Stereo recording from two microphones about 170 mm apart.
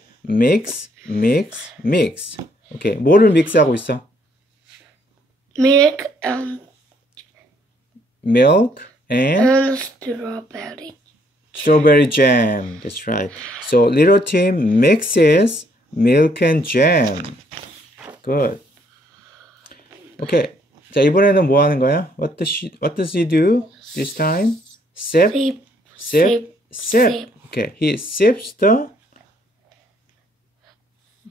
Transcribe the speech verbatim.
mix, mix, mix. 오케이, 뭐를 믹스하고 있어? Milk and milk and, and strawberry. Strawberry jam. That's right. So little Tim mixes milk and jam. Good. Okay. 자, 이번에는 뭐 하는 거야? What does she, what does he do this time? Sip, sip, sip, sip. sip. Okay. He sips the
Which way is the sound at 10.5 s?
5° left (ahead or behind).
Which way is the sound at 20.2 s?
60° left (ahead or behind).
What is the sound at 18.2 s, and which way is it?
Speech, 55° left (ahead or behind).